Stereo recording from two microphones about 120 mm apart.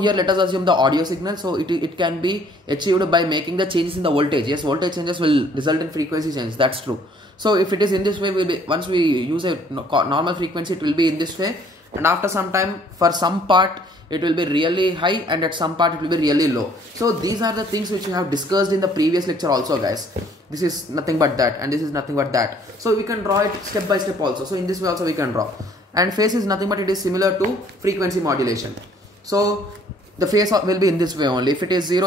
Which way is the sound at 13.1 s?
40° right (ahead or behind).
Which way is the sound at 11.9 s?
20° right (ahead or behind).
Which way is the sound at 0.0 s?
40° right (ahead or behind).